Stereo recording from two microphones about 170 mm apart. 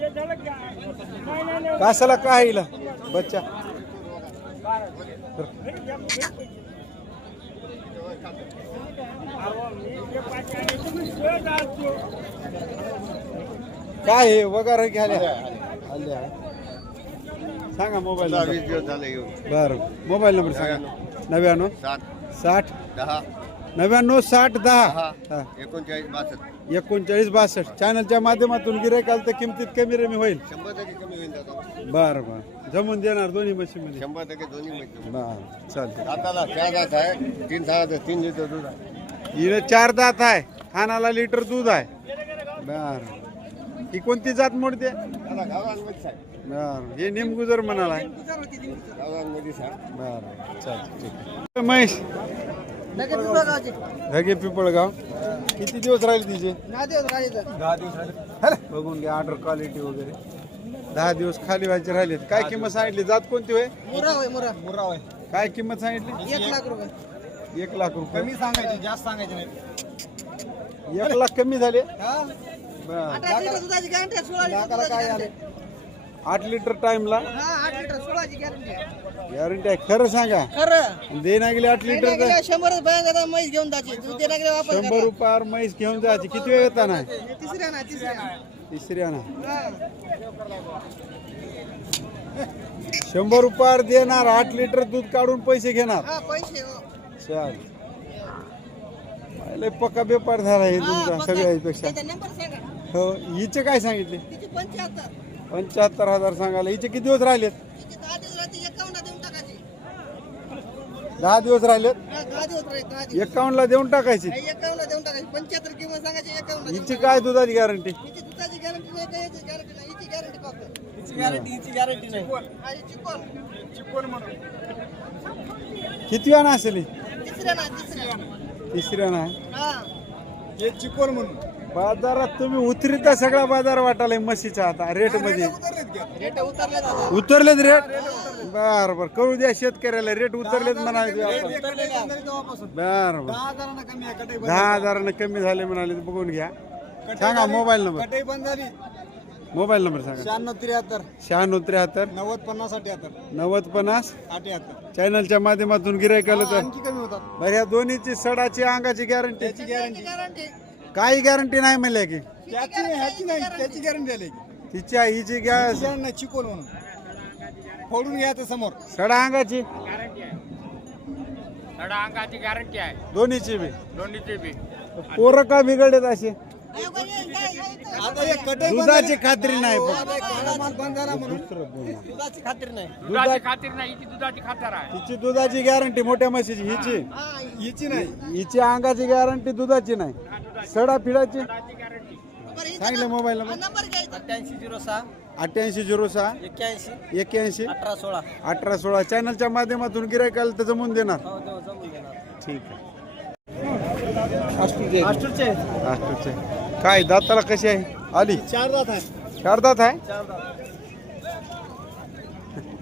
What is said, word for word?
कशाला काय बच्चा काय हे वगैरे घ्यायला सांगा मोबाईल बर मोबाईल नंबर सांगा नव्याण्णव साठ साठ दहा नव्याण्णव साठ दहा एकोणचाळीस बासष्ट एकोणचाळीस बासष्ट चॅनलच्या माध्यमातून गिऱ्हाईकाला तर किमतीत कमी रमी होईल शंभर टक्के कमी होईल बरं बरं जमून देणार दोन्ही मशीन मध्ये शंभर टक्के दोन्ही मशीन बरं चालते दाताला चार दात आहे तीन सहा तीन लिटर दूध आहे हिने चार दात आहे खानाला लिटर दूध आहे बरं ही कोणती जात मोडते बरं हे निमगुजर म्हणाला बरं चालते ठीक आहे महेश धगे पिपळगाव किती दिवस राहील तिचे दहा दिवस बघून घ्या ऑर्डर क्वालिटी वगैरे दहा दिवस खाली व्हायचे राहिले काय किंमत सांगितली जात कोणती होय मुरा होय काय किंमत सांगितली एक लाख रुपये एक लाख रुपये कमी सांगायचे जास्त सांगायचे नाही एक लाख कमी झाले आठ लिटर टाइमला गॅरंटी आहे खरं सांगा खरं दे ना गेले आठ लिटर शंभर रुपये म्हैस घेऊन जायची शंभर रुपयावर म्हैस घेऊन जायची किती वेळ येता ना तिसऱ्या ना शंभर रुपयावर देणार आठ लिटर दूध काढून पैसे घेणार चाल लय पक्का बेपार झाला हे तुमचा सगळ्यापेक्षा हो हिचे काय सांगितले पंच्याहत्तर हजार सांगायला हिचे किती दिवस राहिलेत दहा दिवस राहिलेत एकावन्न ला देऊन टाकायची हिची काय दुधाची गॅरंटी किती वेळा असेल तिसऱ्या ना हे चिकोन म्हणून बाजारात तुम्ही उतरीता सगळा बाजार वाटायला म्हशीचा आता रेट मध्ये उतरलेत रेट बर बर करू द्या शेतकऱ्याला रेट उतरलेत म्हणाले बर बर दहा हजारानं कमी झाले म्हणाले बघून घ्या सांगा मोबाईल नंबर मोबाईल नंबर सांगा शहाण्णव त्र्याहत्तर शहाण्णव त्र्याहत्तर नव्वद पन्नास अठ्याहत्तर नव्वद पन्नास अठ्याहत्तर चॅनलच्या माध्यमातून गिऱ्हाईकाला तर कमी होतात बरं या दोन्हीची सडाची अंगाची गॅरंटी गॅरंटी काही गॅरंटी नाही म्हणले की त्याची ह्याची नाही त्याची गॅरंटी आली तिच्या हिची गॅस नाही चिकोन म्हणून फोडून घ्यायचं समोर सडा अंगाची सडा अंगाची गॅरंटी आहे दोन्हीची बी दोन्हीची बी पोरं का बिघडत असे दुधाची खात्री नाही दुधाची खात्री नाही दुधाची खात्री नाही दुधाची खातर आहे हिची दुधाची गॅरंटी मोठ्या म्हशीची हिची हिची नाही हिची अंगाची गॅरंटी दुधाची नाही सडा फिडाची सांगितलं मोबाईल नंबर अठ्ठ्याऐंशी झिरो सहा अठ्ठ्याऐंशी झिरो सहा एक्क्याऐंशी एक्क्याऐंशी अठरा सोळा अठरा सोळा चॅनलच्या माध्यमातून गिऱ्हाईकाला तर जमून देणार ठीक आहे आष्टूचे आष्टूचे काय दाताला कशी आहे आली चार दात आहे चार दात आहे चार दात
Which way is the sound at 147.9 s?
40° left (ahead or behind).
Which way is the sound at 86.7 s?
35° left (ahead or behind).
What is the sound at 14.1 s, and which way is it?
Speech, 30° left (ahead or behind).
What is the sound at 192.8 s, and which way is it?
A man's voice, 30° left (ahead or behind).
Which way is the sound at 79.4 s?
20° left (ahead or behind).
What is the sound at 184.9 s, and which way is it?
A man's voice, 20° left (ahead or behind).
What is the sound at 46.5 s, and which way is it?
Speech, 10° left (ahead or behind).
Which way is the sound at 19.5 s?
40° left (ahead or behind).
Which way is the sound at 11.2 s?
65° left (ahead or behind).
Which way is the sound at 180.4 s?
65° left (ahead or behind).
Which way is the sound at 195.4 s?
25° left (ahead or behind).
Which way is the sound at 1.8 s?
20° left (ahead or behind).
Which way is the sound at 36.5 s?
55° left (ahead or behind).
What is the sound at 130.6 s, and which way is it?
Speech, 55° left (ahead or behind).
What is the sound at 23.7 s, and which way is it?
Speech, 45° left (ahead or behind).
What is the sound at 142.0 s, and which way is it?
A man's voice, 40° left (ahead or behind).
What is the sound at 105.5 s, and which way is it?
Speech, 35° left (ahead or behind).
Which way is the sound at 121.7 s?
35° right (ahead or behind).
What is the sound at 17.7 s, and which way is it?
Speech, 45° left (ahead or behind).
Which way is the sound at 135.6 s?
55° left (ahead or behind).